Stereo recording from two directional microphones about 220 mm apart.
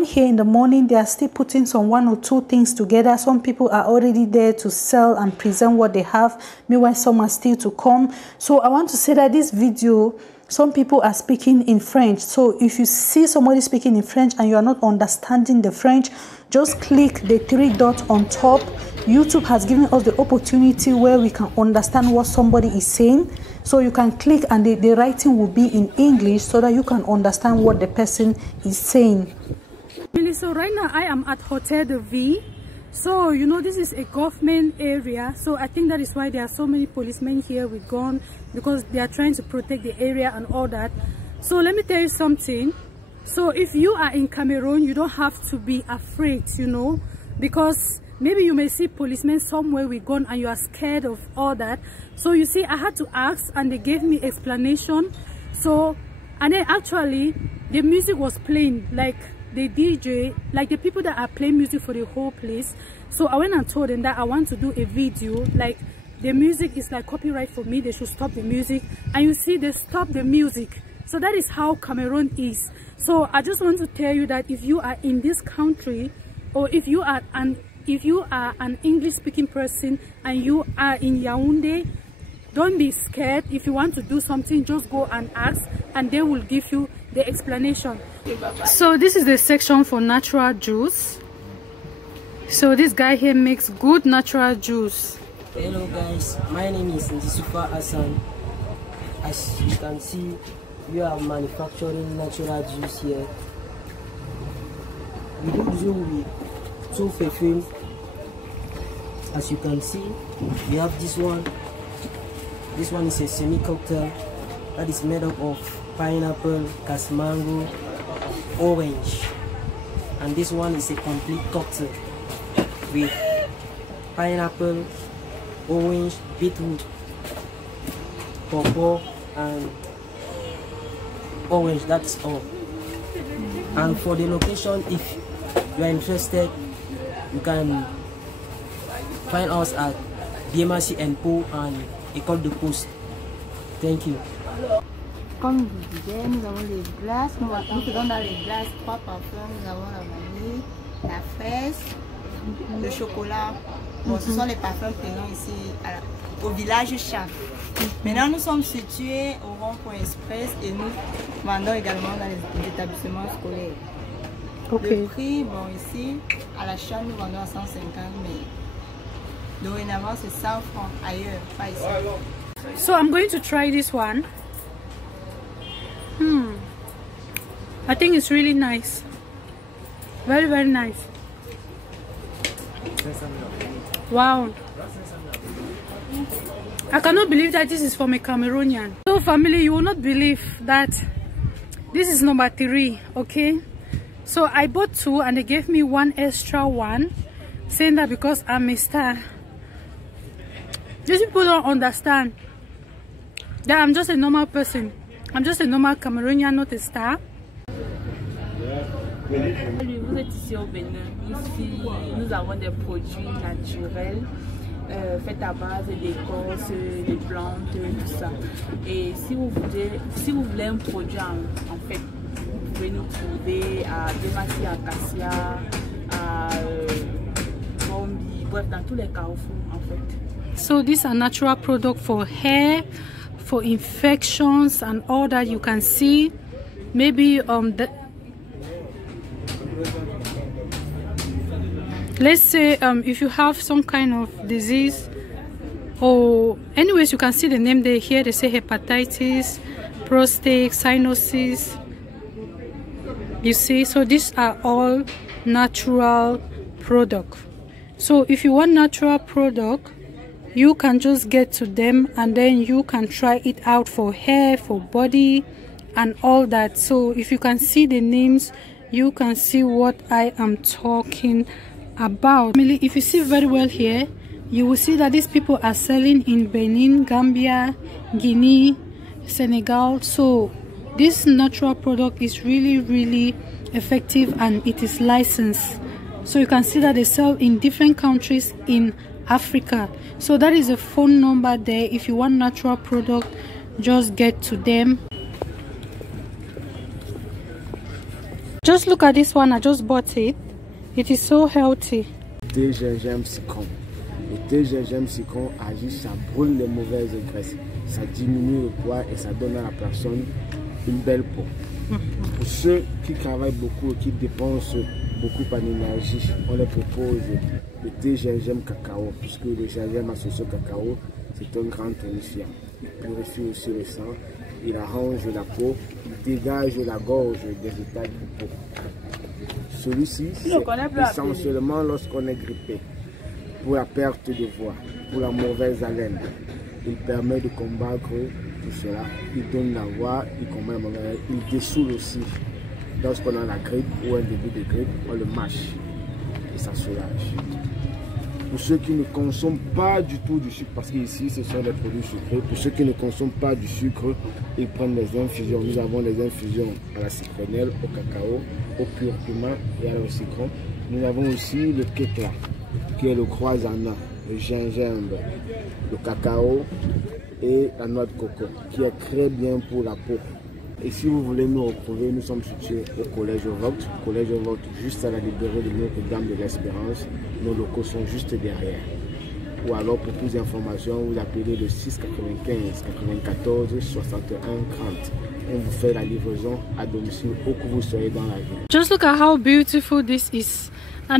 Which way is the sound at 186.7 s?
10° right (ahead or behind).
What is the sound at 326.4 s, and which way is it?
Speech, 10° right (ahead or behind).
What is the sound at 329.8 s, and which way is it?
Speech, 15° right (ahead or behind).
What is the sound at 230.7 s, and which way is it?
Speech, 5° left (ahead or behind).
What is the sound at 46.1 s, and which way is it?
A woman's voice, 10° right (ahead or behind).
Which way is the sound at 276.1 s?
5° right (ahead or behind).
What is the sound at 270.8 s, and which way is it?
Speech, 25° left (ahead or behind).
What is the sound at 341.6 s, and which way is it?
Speech, 15° right (ahead or behind).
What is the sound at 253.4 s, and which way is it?
A woman's voice, centre (ahead or behind).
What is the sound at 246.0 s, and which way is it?
Speech, centre (ahead or behind).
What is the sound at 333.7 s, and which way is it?
Speech, 10° right (ahead or behind).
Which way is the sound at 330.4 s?
35° right (ahead or behind).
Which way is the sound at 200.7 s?
15° right (ahead or behind).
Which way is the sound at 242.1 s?
Centre (ahead or behind).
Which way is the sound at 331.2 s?
10° right (ahead or behind).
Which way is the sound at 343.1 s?
10° right (ahead or behind).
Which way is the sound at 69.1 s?
10° right (ahead or behind).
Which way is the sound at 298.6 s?
5° right (ahead or behind).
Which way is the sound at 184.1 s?
10° right (ahead or behind).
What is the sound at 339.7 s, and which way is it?
Speech, 15° right (ahead or behind).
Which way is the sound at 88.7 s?
10° left (ahead or behind).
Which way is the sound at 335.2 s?
10° right (ahead or behind).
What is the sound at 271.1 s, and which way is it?
A woman's voice, centre (ahead or behind).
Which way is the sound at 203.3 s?
10° right (ahead or behind).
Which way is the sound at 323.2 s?
15° right (ahead or behind).